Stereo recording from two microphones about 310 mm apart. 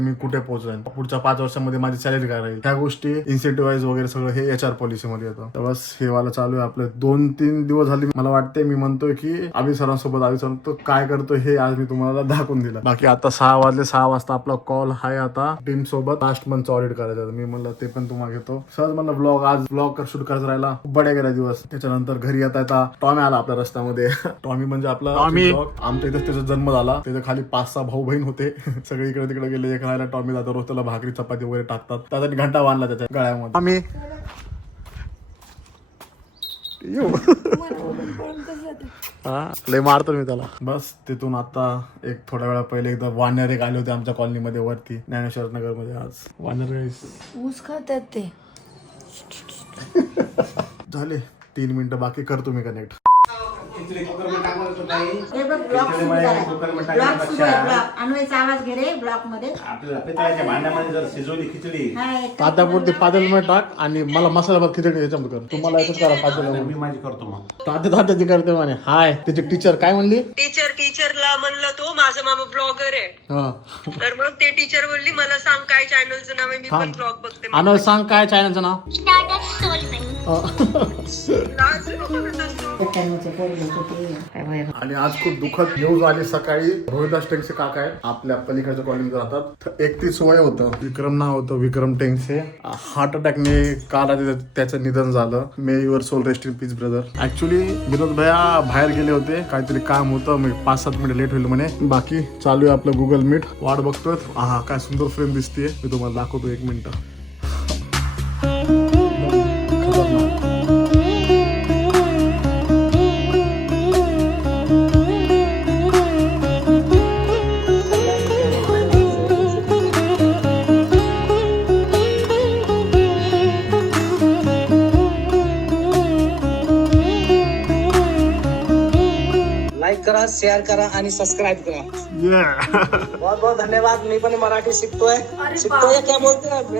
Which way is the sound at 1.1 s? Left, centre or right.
Centre.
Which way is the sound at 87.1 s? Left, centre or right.
Centre.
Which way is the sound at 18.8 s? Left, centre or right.
Centre.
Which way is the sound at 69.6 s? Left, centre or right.
Centre.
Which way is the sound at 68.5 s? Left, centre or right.
Centre.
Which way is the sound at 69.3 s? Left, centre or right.
Centre.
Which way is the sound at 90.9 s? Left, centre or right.
Centre.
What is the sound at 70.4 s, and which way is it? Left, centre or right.
A man's voice, centre.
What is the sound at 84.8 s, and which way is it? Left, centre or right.
Speech, centre.